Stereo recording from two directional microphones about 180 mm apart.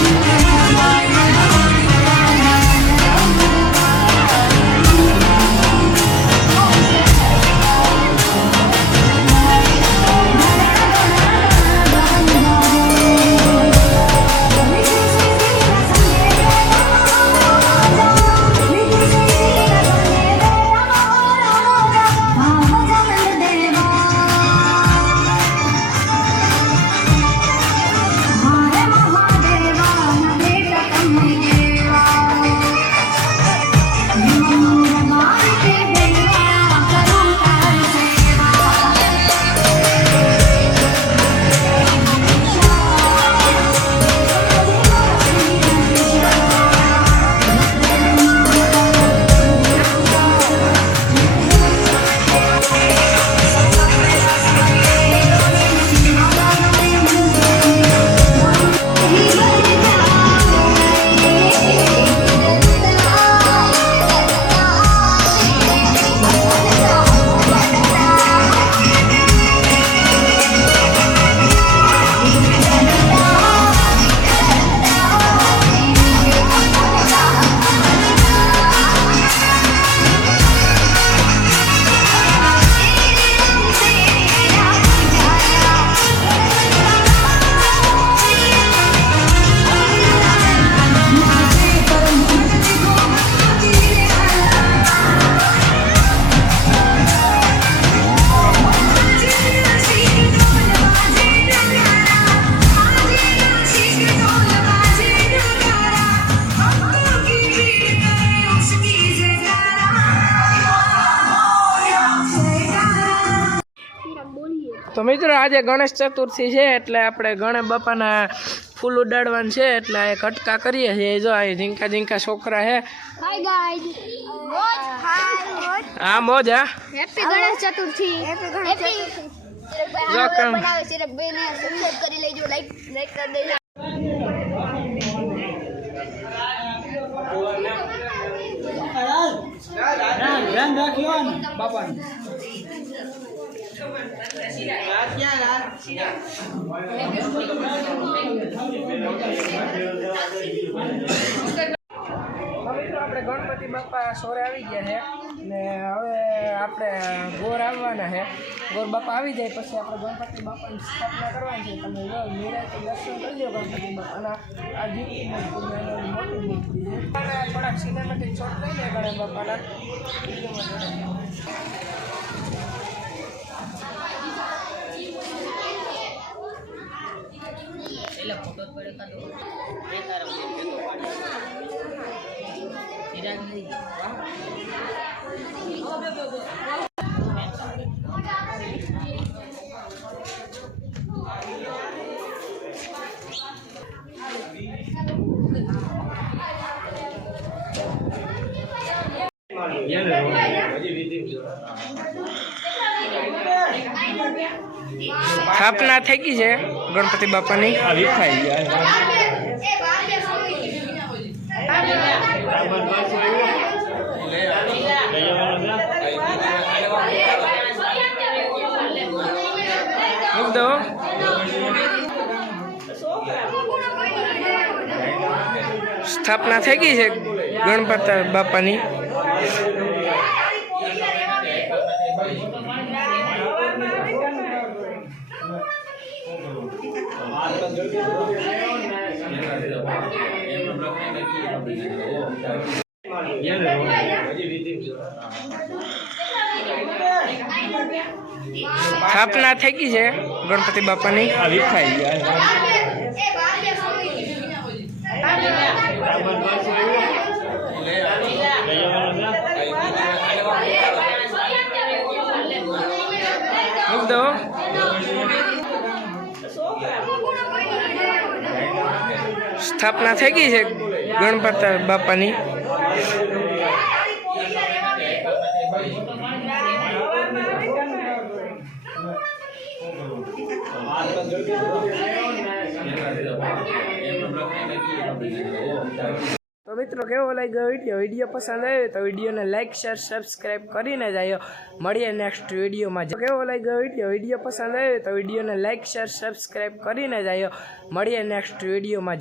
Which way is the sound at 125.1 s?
5° left (ahead or behind).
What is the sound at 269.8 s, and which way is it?
A woman's voice, 5° left (ahead or behind).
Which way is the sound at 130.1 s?
5° left (ahead or behind).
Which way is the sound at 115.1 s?
10° left (ahead or behind).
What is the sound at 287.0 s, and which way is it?
Speech, 10° left (ahead or behind).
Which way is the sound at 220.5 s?
5° left (ahead or behind).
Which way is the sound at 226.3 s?
5° left (ahead or behind).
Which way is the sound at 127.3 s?
50° left (ahead or behind).